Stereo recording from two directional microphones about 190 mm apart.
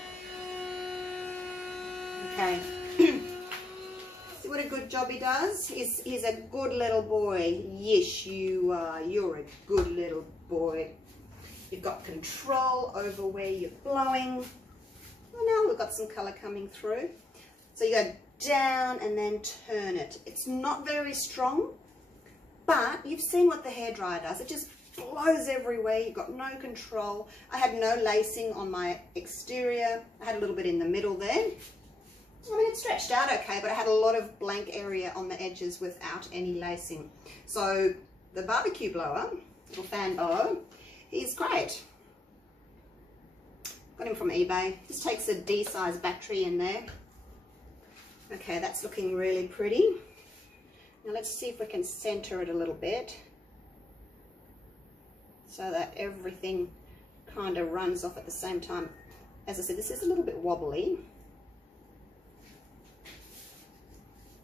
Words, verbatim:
Okay. See what a good job he does? He's, he's a good little boy. Yes, you are. You're a good little boy. You've got control over where you're blowing. Oh, now we've got some colour coming through. So you go down and then turn it. It's not very strong, but you've seen what the hairdryer does. It just blows everywhere. You've got no control. I had no lacing on my exterior. I had a little bit in the middle there. I mean, it stretched out okay, but I had a lot of blank area on the edges without any lacing. So the barbecue blower, little fan blower, he's great. Got him from eBay. Just takes a D-size battery in there. Okay, that's looking really pretty. Now let's see if we can center it a little bit so that everything kind of runs off at the same time. As I said, this is a little bit wobbly.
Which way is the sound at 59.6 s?
Centre (ahead or behind).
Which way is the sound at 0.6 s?
Centre (ahead or behind).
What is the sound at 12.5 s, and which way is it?
Speech, 25° right (ahead or behind).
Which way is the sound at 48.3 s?
Centre (ahead or behind).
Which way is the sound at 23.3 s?
5° left (ahead or behind).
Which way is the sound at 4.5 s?
15° right (ahead or behind).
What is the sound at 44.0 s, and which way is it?
A woman's voice, 5° right (ahead or behind).